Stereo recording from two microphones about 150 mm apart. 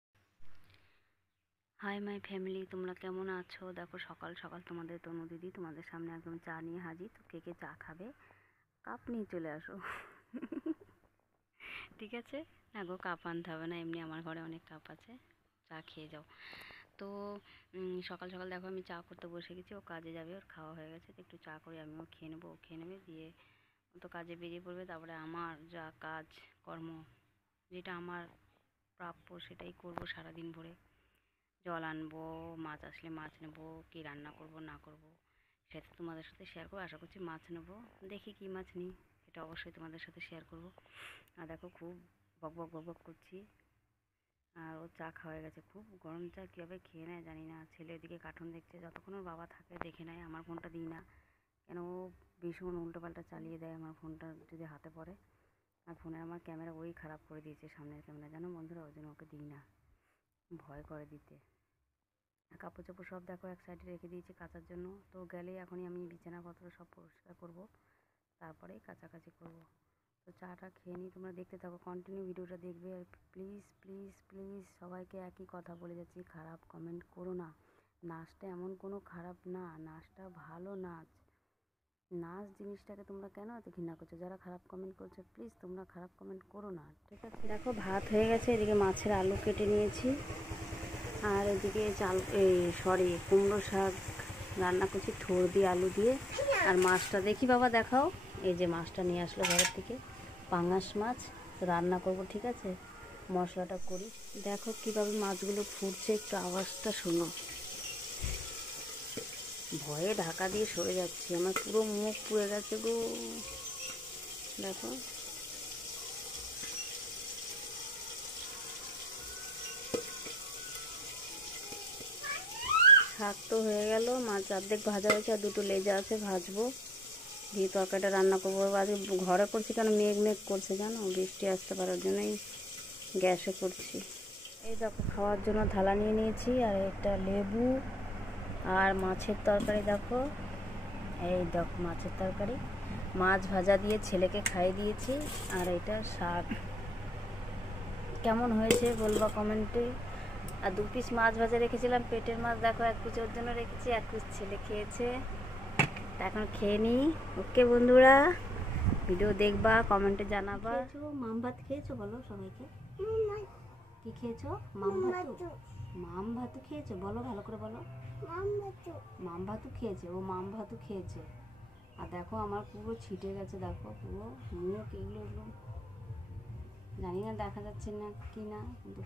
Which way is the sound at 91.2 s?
Centre (ahead or behind).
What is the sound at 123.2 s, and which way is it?
Speech, 10° left (ahead or behind).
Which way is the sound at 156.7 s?
10° left (ahead or behind).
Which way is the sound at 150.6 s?
5° left (ahead or behind).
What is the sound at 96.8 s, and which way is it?
Speech, 25° left (ahead or behind).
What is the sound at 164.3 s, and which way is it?
A woman's voice, 5° left (ahead or behind).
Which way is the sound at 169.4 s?
Centre (ahead or behind).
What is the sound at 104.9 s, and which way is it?
Speech, centre (ahead or behind).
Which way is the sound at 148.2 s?
10° left (ahead or behind).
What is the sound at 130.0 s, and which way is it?
Speech, 15° left (ahead or behind).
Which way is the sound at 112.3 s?
10° left (ahead or behind).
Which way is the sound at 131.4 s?
Centre (ahead or behind).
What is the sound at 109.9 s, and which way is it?
Speech, 15° left (ahead or behind).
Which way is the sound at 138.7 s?
10° left (ahead or behind).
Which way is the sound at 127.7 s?
5° left (ahead or behind).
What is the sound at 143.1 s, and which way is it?
Speech, 15° left (ahead or behind).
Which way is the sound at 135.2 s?
10° left (ahead or behind).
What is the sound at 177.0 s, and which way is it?
A woman's voice, centre (ahead or behind).